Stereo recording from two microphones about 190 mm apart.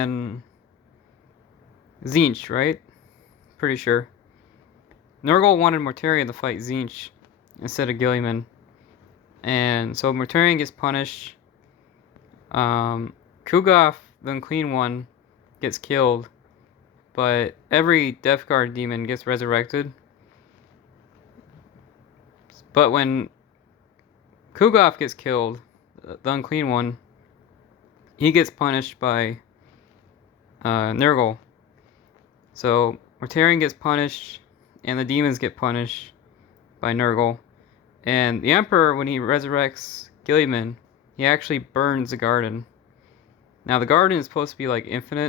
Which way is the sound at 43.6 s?
5° left (ahead or behind).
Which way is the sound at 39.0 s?
5° left (ahead or behind).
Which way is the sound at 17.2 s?
5° left (ahead or behind).